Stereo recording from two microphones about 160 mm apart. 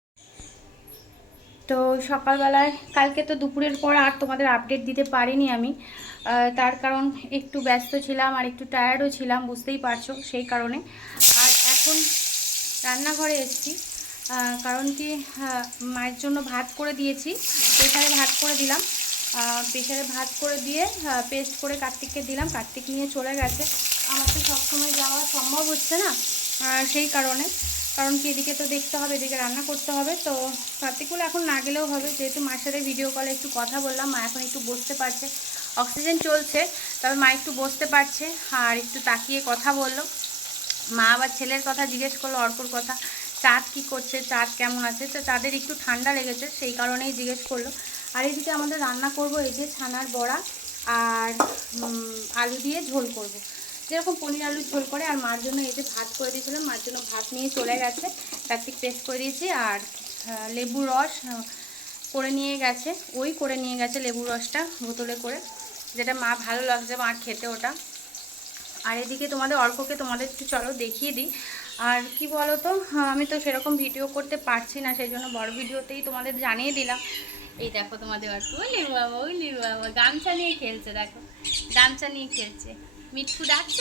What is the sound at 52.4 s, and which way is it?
Speech, 5° left (ahead or behind).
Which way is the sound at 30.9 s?
Centre (ahead or behind).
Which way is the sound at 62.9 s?
Centre (ahead or behind).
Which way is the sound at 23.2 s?
5° left (ahead or behind).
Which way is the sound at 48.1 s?
15° left (ahead or behind).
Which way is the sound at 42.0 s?
10° left (ahead or behind).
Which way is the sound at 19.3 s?
5° left (ahead or behind).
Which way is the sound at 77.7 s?
30° right (ahead or behind).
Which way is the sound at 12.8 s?
5° left (ahead or behind).